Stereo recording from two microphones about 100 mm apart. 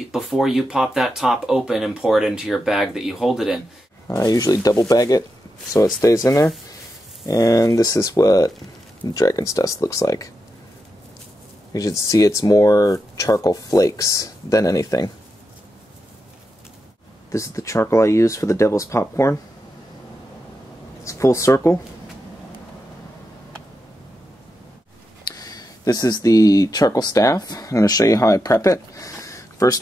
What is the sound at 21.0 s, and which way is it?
Speech, 30° left (ahead or behind).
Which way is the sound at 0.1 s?
5° right (ahead or behind).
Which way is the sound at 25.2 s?
40° left (ahead or behind).